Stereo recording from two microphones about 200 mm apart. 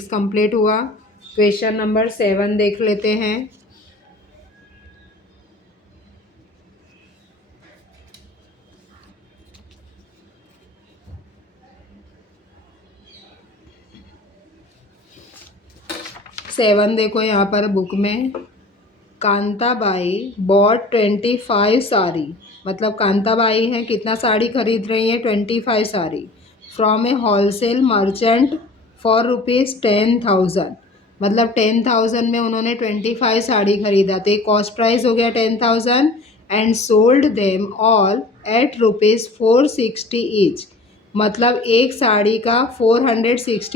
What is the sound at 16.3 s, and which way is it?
Speech, 25° left (ahead or behind).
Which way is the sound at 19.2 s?
30° left (ahead or behind).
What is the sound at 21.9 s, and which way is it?
A woman's voice, 30° left (ahead or behind).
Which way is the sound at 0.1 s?
40° left (ahead or behind).